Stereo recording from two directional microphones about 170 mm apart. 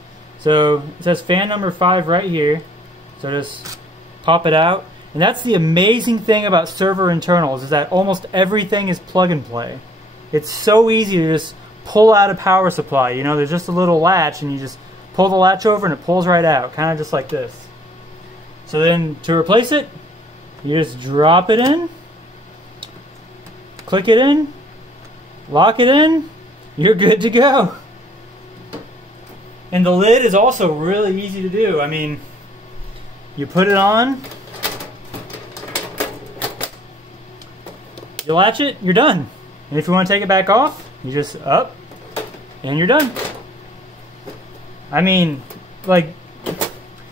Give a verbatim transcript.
So it says fan number five right here. So just pop it out. And that's the amazing thing about server internals, is that almost everything is plug and play. It's so easy to just pull out a power supply. You know, there's just a little latch and you just pull the latch over and it pulls right out, kind of just like this. So then to replace it, you just drop it in, click it in, lock it in, you're good to go. And the lid is also really easy to do. I mean, you put it on, you latch it, you're done. And if you want to take it back off, you just up, and you're done. I mean, like,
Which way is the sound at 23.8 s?
25° right (ahead or behind).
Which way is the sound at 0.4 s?
25° right (ahead or behind).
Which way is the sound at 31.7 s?
60° right (ahead or behind).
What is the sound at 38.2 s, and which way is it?
Speech, 30° right (ahead or behind).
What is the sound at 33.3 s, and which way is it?
Speech, 20° right (ahead or behind).